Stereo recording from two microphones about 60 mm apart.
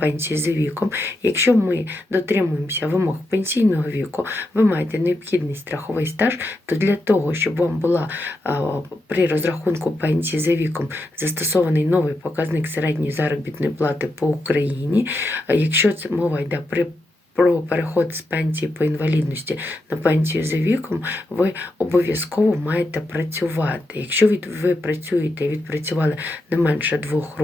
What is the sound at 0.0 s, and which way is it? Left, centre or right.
Speech, right.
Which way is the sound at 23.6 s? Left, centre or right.
Right.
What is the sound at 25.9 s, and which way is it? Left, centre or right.
Speech, right.